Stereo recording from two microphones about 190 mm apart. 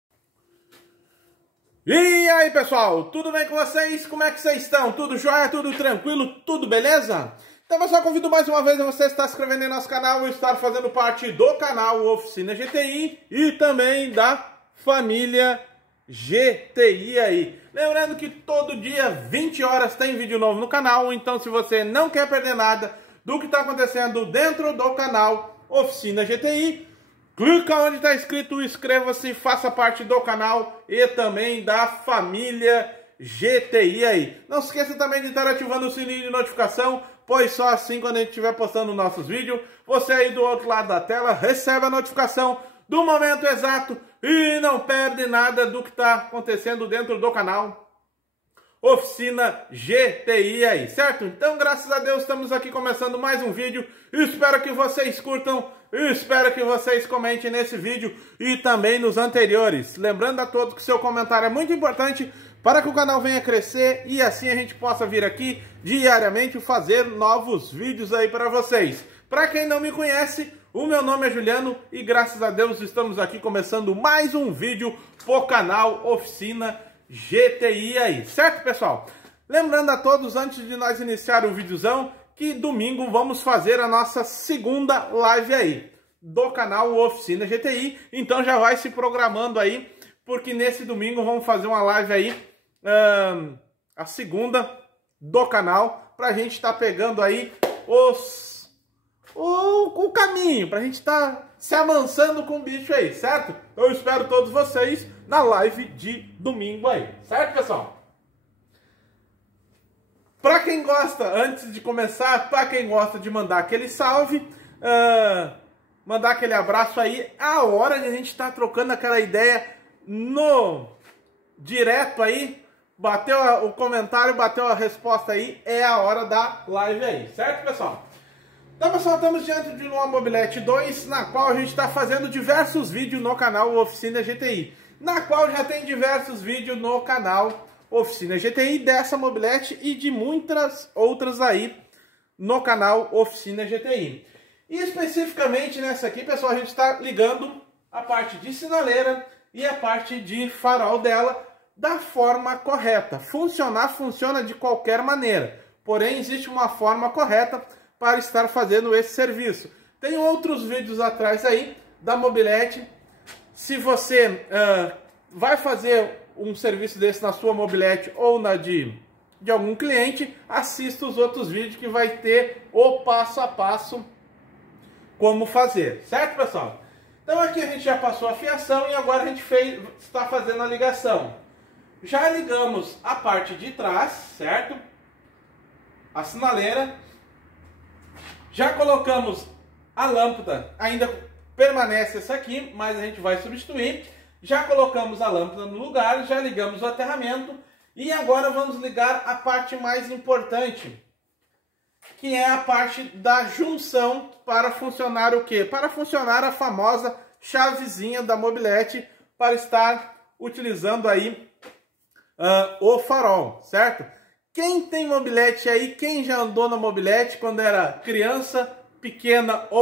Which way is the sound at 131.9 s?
10° right (ahead or behind).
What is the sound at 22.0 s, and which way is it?
A man's voice, 15° right (ahead or behind).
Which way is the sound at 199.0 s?
20° right (ahead or behind).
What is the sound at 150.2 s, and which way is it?
Speech, 10° right (ahead or behind).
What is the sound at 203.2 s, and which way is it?
Speech, 15° right (ahead or behind).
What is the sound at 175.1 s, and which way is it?
Speech, 10° right (ahead or behind).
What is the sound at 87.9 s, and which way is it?
A child's voice, 10° right (ahead or behind).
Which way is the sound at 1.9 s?
10° right (ahead or behind).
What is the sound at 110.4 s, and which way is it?
A woman's voice, 15° right (ahead or behind).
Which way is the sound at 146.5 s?
20° right (ahead or behind).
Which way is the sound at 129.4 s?
15° right (ahead or behind).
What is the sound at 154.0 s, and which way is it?
Speech, 15° right (ahead or behind).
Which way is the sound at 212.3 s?
15° right (ahead or behind).